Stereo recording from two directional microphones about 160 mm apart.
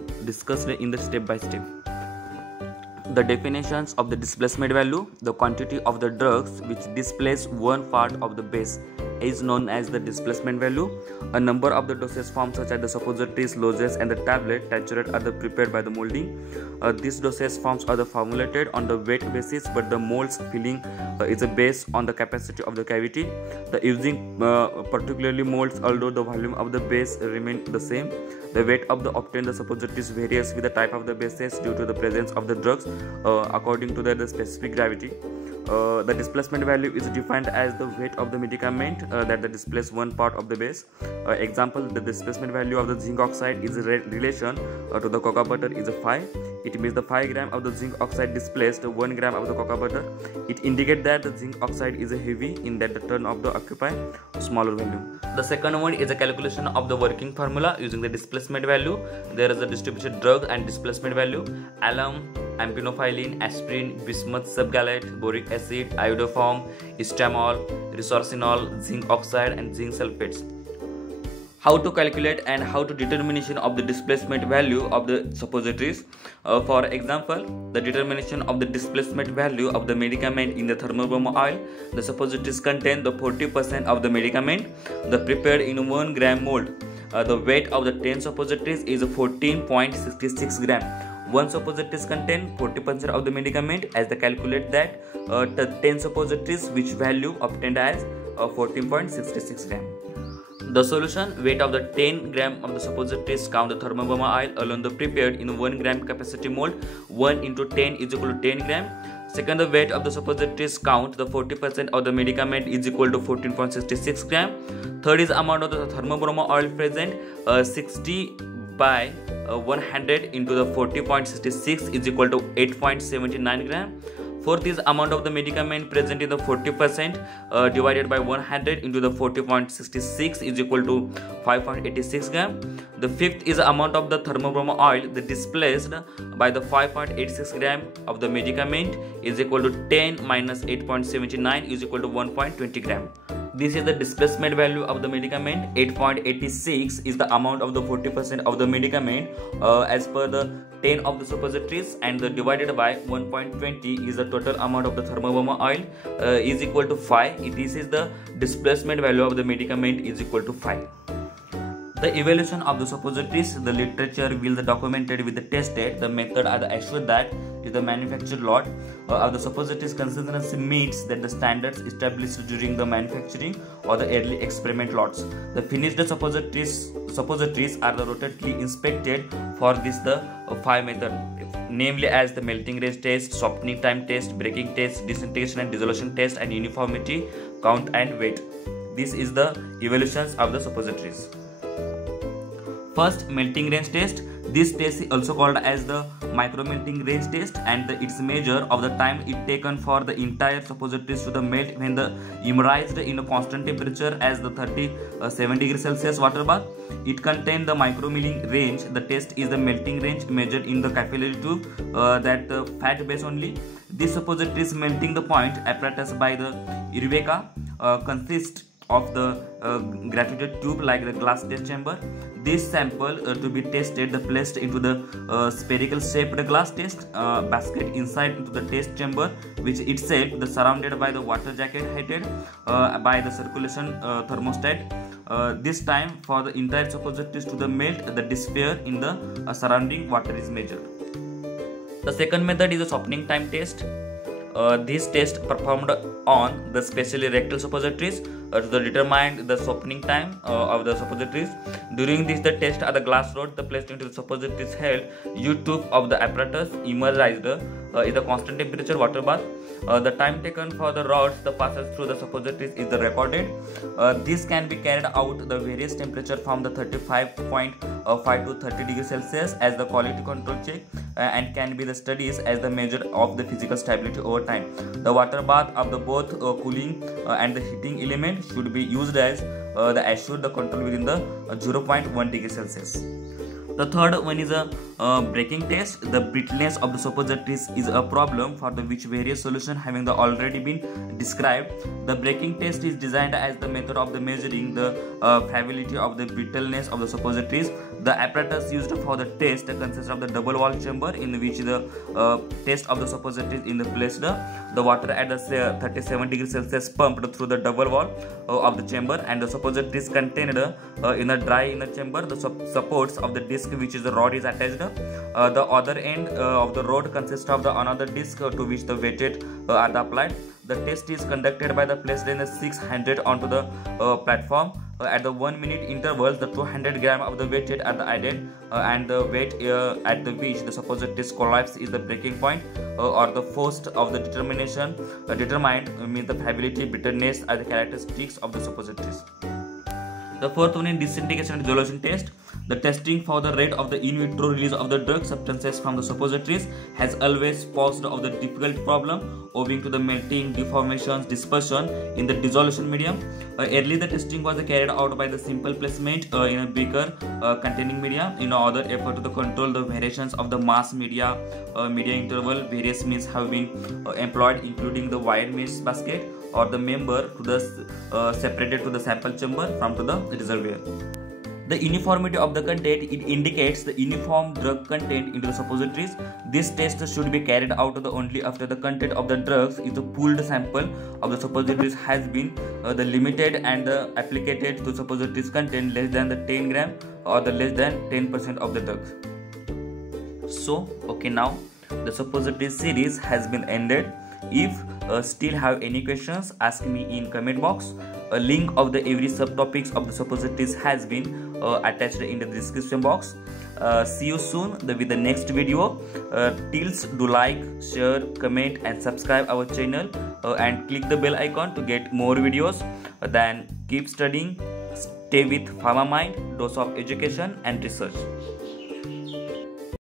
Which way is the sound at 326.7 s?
20° right (ahead or behind).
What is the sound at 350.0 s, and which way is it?
Speech, 30° right (ahead or behind).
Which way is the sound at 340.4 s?
5° right (ahead or behind).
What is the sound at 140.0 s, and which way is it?
Speech, 5° right (ahead or behind).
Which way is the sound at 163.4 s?
15° right (ahead or behind).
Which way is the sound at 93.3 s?
15° right (ahead or behind).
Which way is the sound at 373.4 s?
25° right (ahead or behind).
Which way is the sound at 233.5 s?
20° right (ahead or behind).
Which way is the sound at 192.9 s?
5° right (ahead or behind).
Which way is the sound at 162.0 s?
10° right (ahead or behind).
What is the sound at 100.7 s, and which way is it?
Speech, 5° right (ahead or behind).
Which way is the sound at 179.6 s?
5° right (ahead or behind).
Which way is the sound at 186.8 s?
Centre (ahead or behind).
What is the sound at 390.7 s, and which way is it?
Speech, 5° right (ahead or behind).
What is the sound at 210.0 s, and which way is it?
Speech, 15° right (ahead or behind).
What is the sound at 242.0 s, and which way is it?
Speech, 5° right (ahead or behind).